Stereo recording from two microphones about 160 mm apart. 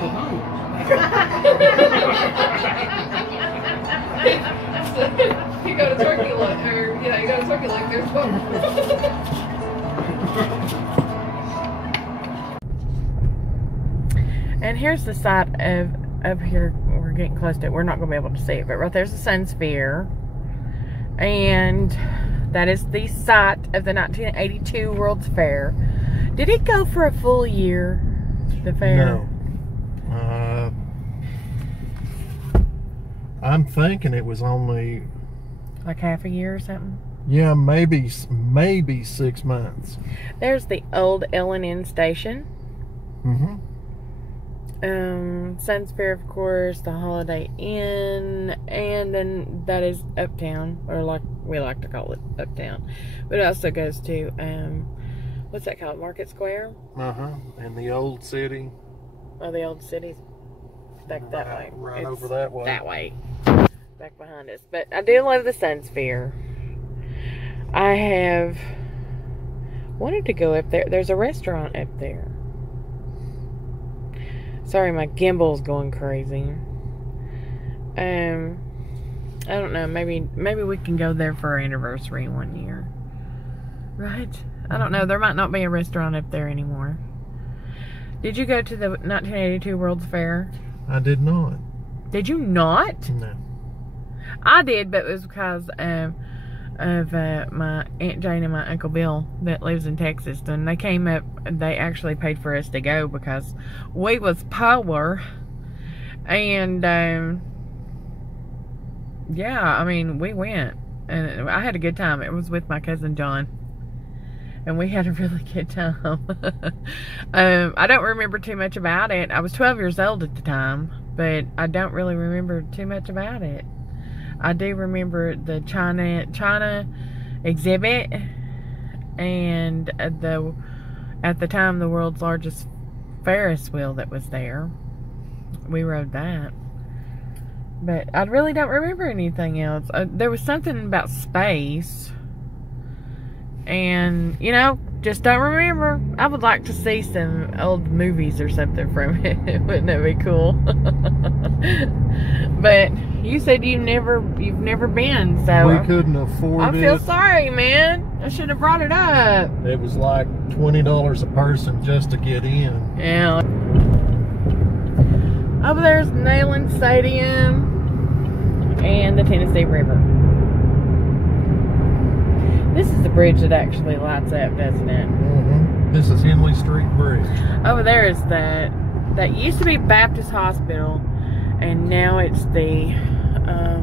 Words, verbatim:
You go to Turkey Lake, or yeah, you go to Turkey Lake, there's both. And here's the side of up here. We're getting close to it. We're not going to be able to see it, but right there's the Sun Sphere, and that is the site of the nineteen eighty-two World's Fair. Did it go for a full year? The fair? No. Uh, I'm thinking it was only like half a year or something. Yeah, maybe maybe six months. There's the old L and N station. Mm-hmm. Um, Sun Sphere, of course, the Holiday Inn, and then that is Uptown, or like we like to call it Uptown. But it also goes to um, what's that called? Market Square. Uh huh. And the Old City. Oh, the Old City's back right, that way. Right it's over that way. That way. Back behind us. But I do love the Sun Sphere. I have wanted to go up there. There's a restaurant up there. Sorry, my gimbal's going crazy. Um, I don't know. Maybe maybe we can go there for our anniversary one year. Right? I don't know. There might not be a restaurant up there anymore. Did you go to the nineteen eighty-two World's Fair? I did not. Did you not? No. I did, but it was because of, of uh, my Aunt Jane and my Uncle Bill that lives in Texas. And they came up, they actually paid for us to go because we was poor. And, um, yeah, I mean, we went. And I had a good time. It was with my cousin John. And we had a really good time. um, I don't remember too much about it. I was twelve years old at the time, but I don't really remember too much about it. I do remember the China China exhibit, and the at the time the world's largest Ferris wheel that was there. We rode that. But I really don't remember anything else. Uh, there was something about space. And, you know, just don't remember. I would like to see some old movies or something from it. Wouldn't that be cool? But you said you never, you've never been, so we couldn't afford it. I feel it. sorry, man. I should have brought it up. It was like twenty dollars a person just to get in. Yeah. Over there's Neyland Stadium and the Tennessee River. This is the bridge that actually lights up, doesn't it? Mm-hmm. This is Henley Street Bridge. Over there is that, that used to be Baptist Hospital, and now it's the, um,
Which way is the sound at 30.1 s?
Centre (ahead or behind).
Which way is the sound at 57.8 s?
Centre (ahead or behind).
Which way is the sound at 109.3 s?
Centre (ahead or behind).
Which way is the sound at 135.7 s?
Centre (ahead or behind).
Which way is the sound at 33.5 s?
Centre (ahead or behind).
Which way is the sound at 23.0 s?
Centre (ahead or behind).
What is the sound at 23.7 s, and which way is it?
Speech, 5° left (ahead or behind).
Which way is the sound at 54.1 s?
55° left (ahead or behind).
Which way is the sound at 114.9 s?
5° left (ahead or behind).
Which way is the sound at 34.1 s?
60° left (ahead or behind).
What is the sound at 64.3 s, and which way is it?
Speech, centre (ahead or behind).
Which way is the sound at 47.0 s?
40° left (ahead or behind).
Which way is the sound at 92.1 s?
5° left (ahead or behind).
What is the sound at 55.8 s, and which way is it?
Speech, 55° left (ahead or behind).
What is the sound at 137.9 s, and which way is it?
Speech, centre (ahead or behind).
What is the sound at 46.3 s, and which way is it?
Speech, 5° left (ahead or behind).